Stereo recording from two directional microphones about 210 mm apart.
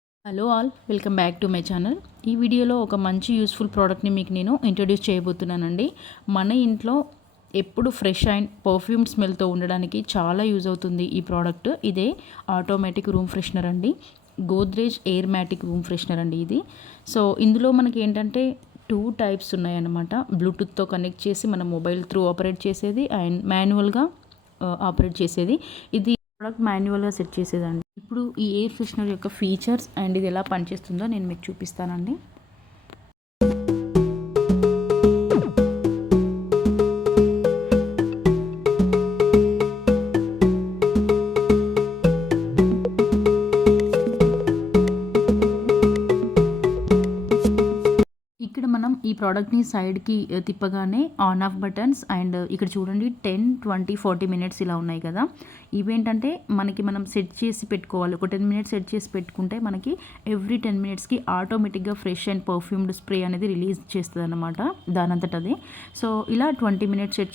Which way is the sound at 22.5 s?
30° left (ahead or behind).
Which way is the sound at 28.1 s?
20° left (ahead or behind).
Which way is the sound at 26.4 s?
5° left (ahead or behind).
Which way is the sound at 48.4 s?
15° left (ahead or behind).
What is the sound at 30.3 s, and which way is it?
A woman's voice, centre (ahead or behind).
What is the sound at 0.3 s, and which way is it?
Speech, 35° left (ahead or behind).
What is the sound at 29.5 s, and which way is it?
A woman's voice, 15° right (ahead or behind).